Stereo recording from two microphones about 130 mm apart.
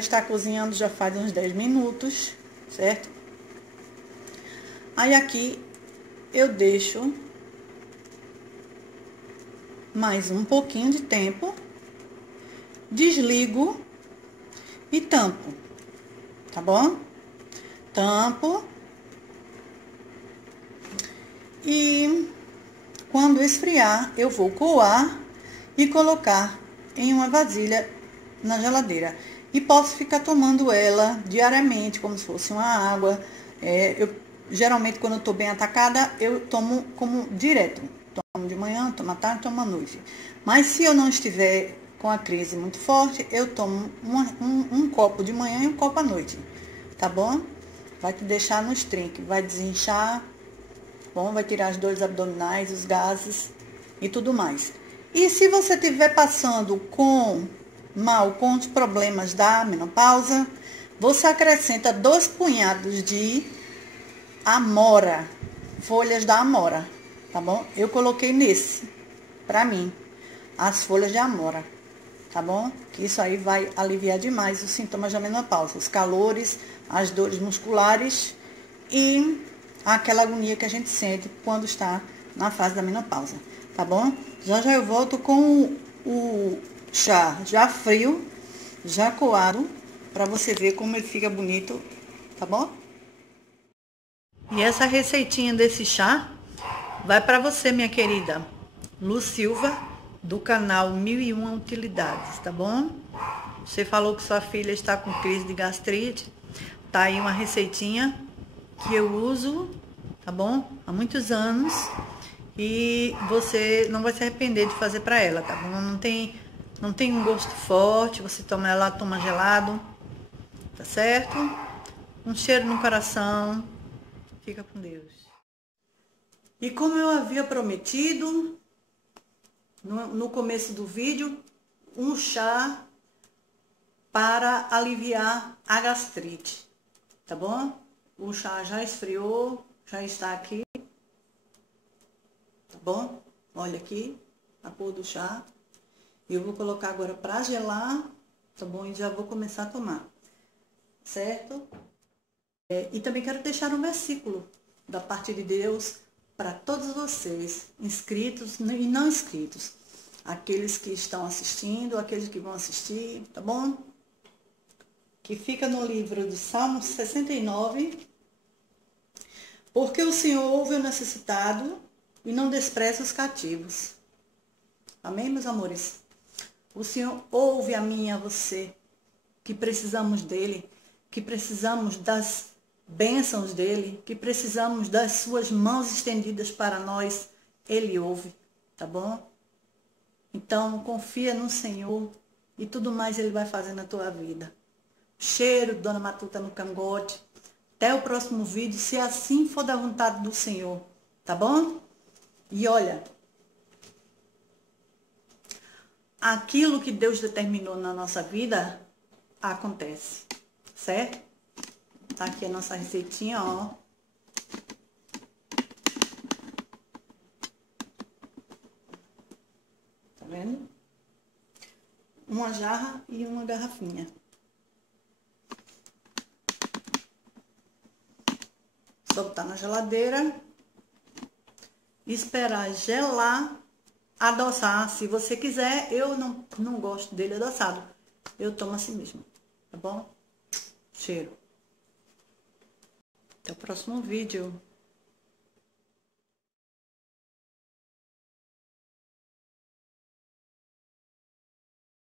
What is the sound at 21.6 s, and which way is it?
A woman's voice, 35° right (ahead or behind).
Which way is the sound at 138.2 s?
15° right (ahead or behind).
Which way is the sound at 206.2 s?
10° right (ahead or behind).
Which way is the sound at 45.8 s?
30° right (ahead or behind).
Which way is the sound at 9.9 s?
35° right (ahead or behind).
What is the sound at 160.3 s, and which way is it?
Dog, 25° right (ahead or behind).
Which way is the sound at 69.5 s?
35° right (ahead or behind).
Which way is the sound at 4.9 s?
40° right (ahead or behind).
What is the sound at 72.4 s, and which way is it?
Speech, 35° right (ahead or behind).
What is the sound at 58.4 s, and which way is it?
A woman's voice, 30° right (ahead or behind).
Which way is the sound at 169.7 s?
30° right (ahead or behind).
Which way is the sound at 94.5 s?
5° right (ahead or behind).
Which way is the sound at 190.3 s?
20° right (ahead or behind).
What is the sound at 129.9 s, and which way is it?
A woman's voice, 15° right (ahead or behind).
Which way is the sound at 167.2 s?
30° right (ahead or behind).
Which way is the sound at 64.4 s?
35° right (ahead or behind).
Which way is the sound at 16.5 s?
40° right (ahead or behind).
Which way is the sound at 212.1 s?
15° right (ahead or behind).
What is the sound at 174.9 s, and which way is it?
Speech, 20° right (ahead or behind).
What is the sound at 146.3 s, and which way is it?
Speech, 30° right (ahead or behind).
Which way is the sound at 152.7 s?
20° right (ahead or behind).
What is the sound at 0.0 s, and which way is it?
A woman's voice, 35° right (ahead or behind).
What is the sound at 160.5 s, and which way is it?
Speech, 25° right (ahead or behind).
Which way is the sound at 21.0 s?
40° right (ahead or behind).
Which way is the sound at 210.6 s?
10° right (ahead or behind).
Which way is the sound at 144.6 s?
35° right (ahead or behind).